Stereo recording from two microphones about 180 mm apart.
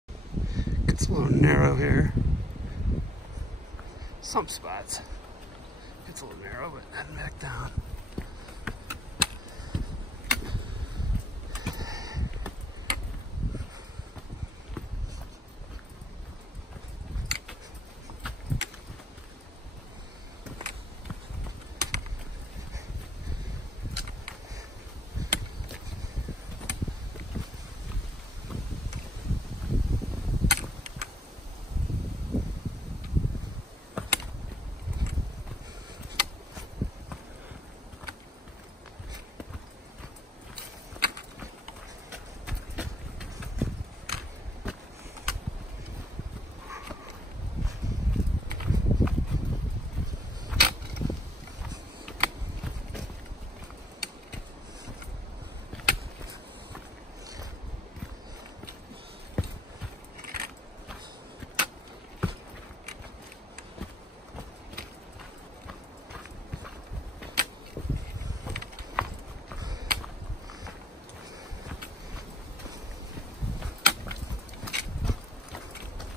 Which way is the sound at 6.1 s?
20° right (ahead or behind).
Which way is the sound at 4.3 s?
20° right (ahead or behind).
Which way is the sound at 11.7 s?
20° right (ahead or behind).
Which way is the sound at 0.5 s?
20° right (ahead or behind).